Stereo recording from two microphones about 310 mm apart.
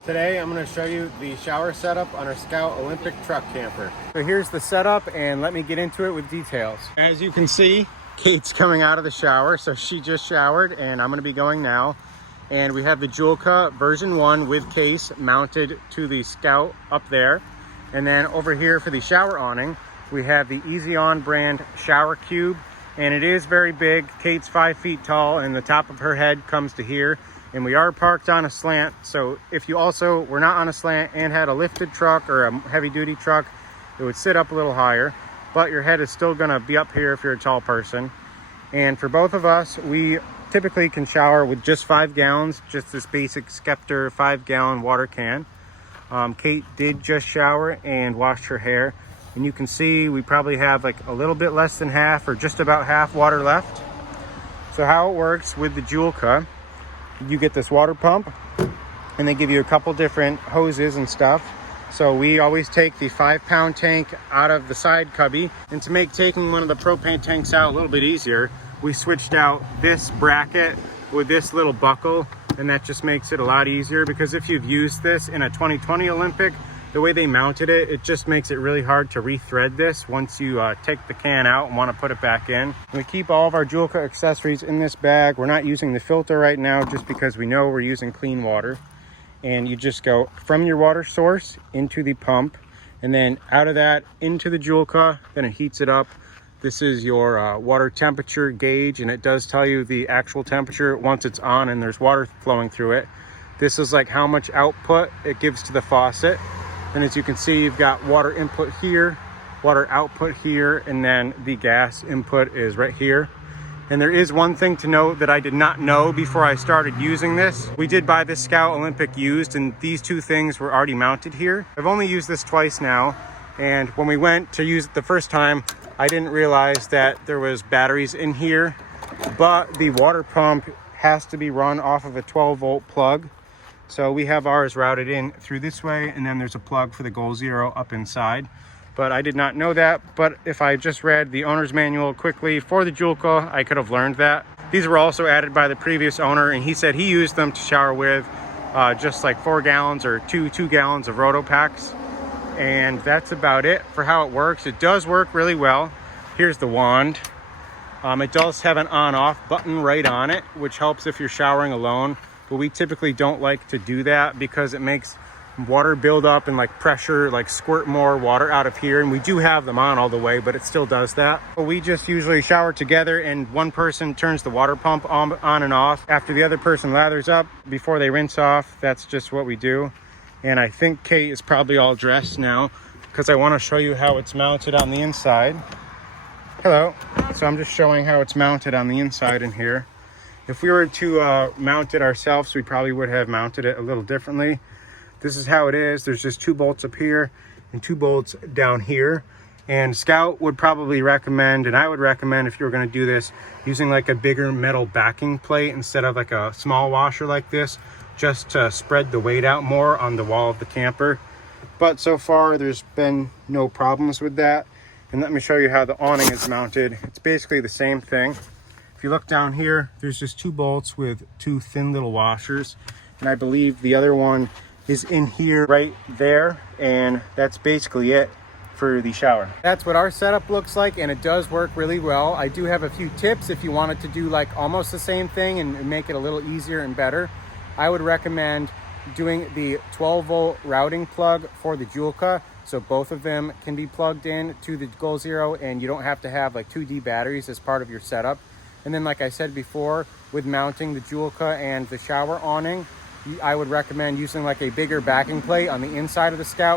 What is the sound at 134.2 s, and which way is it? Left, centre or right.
Speech, centre.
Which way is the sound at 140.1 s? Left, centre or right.
Centre.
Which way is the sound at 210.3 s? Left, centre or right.
Centre.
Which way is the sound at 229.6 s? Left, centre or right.
Centre.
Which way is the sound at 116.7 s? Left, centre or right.
Centre.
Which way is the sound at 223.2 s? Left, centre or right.
Centre.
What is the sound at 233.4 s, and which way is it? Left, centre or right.
Speech, centre.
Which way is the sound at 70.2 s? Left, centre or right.
Centre.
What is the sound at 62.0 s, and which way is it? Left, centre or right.
Speech, centre.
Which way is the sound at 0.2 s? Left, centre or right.
Centre.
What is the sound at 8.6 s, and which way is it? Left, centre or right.
Speech, centre.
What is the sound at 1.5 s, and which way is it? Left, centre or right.
Speech, centre.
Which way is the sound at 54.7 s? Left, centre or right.
Centre.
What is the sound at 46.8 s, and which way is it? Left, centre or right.
Speech, centre.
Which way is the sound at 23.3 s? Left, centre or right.
Centre.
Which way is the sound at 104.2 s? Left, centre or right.
Centre.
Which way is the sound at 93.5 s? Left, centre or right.
Centre.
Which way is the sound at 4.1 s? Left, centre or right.
Centre.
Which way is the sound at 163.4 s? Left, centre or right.
Centre.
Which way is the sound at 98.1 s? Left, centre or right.
Centre.